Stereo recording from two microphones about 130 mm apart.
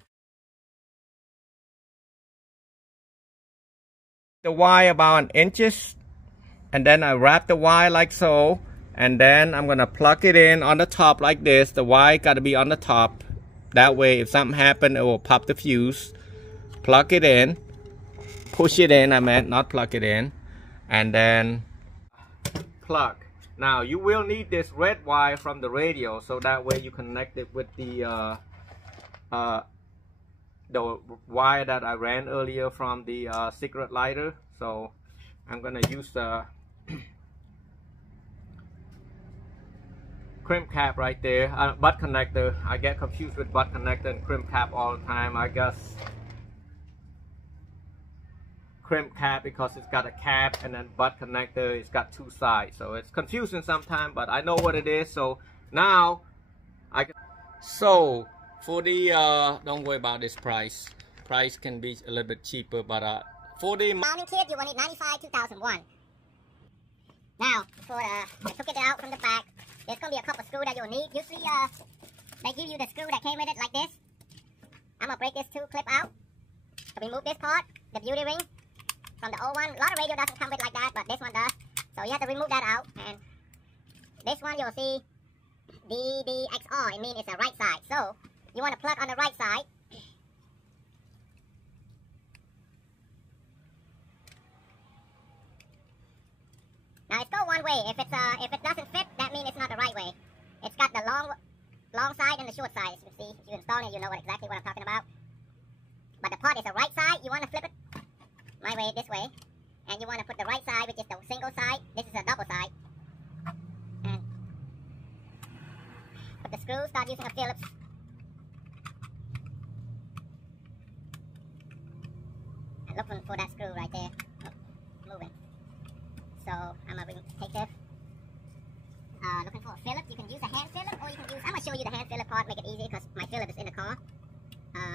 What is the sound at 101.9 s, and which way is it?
A woman's voice, 5° left (ahead or behind).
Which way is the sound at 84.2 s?
5° left (ahead or behind).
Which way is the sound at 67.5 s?
5° left (ahead or behind).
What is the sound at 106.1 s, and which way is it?
Speech, 5° left (ahead or behind).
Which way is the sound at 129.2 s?
10° left (ahead or behind).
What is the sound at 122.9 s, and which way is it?
Vehicle, 5° left (ahead or behind).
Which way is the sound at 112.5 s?
5° left (ahead or behind).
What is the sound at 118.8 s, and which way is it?
Typing, 5° left (ahead or behind).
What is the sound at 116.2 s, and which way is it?
Speech, 5° left (ahead or behind).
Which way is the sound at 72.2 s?
10° left (ahead or behind).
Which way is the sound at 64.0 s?
20° right (ahead or behind).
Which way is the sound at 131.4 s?
5° left (ahead or behind).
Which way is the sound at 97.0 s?
10° left (ahead or behind).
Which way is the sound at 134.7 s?
5° left (ahead or behind).